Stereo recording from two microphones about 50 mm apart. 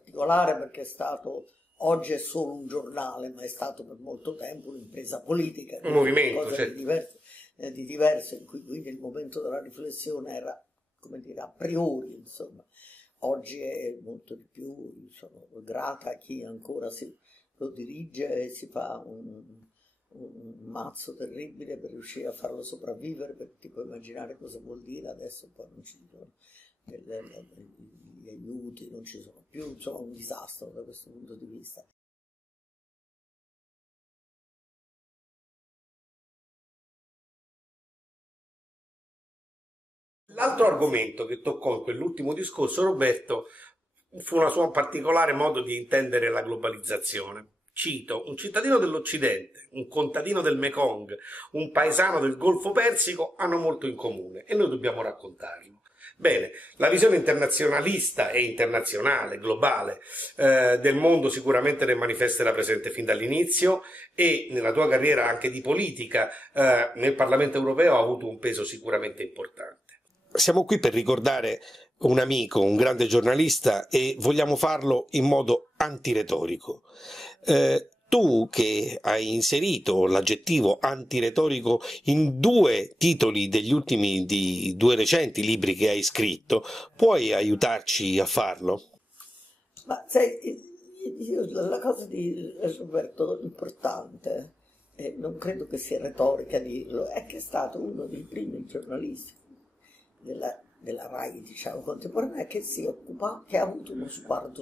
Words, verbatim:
particolare perché è stato, oggi è solo un giornale, ma è stato per molto tempo un'impresa politica, un movimento, certo. di, diverse, eh, di diverse, in cui quindi il momento della riflessione era, come dire, a priori, insomma. Oggi è molto di più, sono grata a chi ancora si, lo dirige e si fa un, un mazzo terribile per riuscire a farlo sopravvivere, perché ti puoi immaginare cosa vuol dire, adesso poi non ci sono gli aiuti, non ci sono più, insomma un disastro da questo punto di vista. L'altro argomento che toccò in quell'ultimo discorso Roberto fu una sua particolare modo di intendere la globalizzazione. Cito: un cittadino dell'Occidente, un contadino del Mekong, un paesano del Golfo Persico hanno molto in comune e noi dobbiamo raccontarlo. Bene, la visione internazionalista e internazionale, globale eh, del mondo sicuramente ne manifesta era presente fin dall'inizio, e nella tua carriera anche di politica eh, nel Parlamento europeo ha avuto un peso sicuramente importante. Siamo qui per ricordare un amico, un grande giornalista, e vogliamo farlo in modo antiretorico. Eh, tu che hai inserito l'aggettivo antiretorico in due titoli degli ultimi di due recenti libri che hai scritto, puoi aiutarci a farlo? Ma sai, io, la cosa di Roberto importante, e non credo che sia retorica dirlo, è che è stato uno dei primi giornalisti della, della RAI, diciamo, contemporanea, che si occupa, che ha avuto uno sguardo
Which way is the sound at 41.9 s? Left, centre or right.
Right.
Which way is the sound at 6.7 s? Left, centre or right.
Left.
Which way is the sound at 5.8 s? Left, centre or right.
Right.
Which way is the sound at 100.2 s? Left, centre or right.
Left.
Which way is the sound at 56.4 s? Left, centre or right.
Right.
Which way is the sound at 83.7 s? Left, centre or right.
Centre.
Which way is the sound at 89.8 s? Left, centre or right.
Left.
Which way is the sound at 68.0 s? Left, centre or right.
Right.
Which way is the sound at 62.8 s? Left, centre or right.
Right.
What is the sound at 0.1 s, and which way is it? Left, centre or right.
Speech, left.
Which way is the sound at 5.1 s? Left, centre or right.
Left.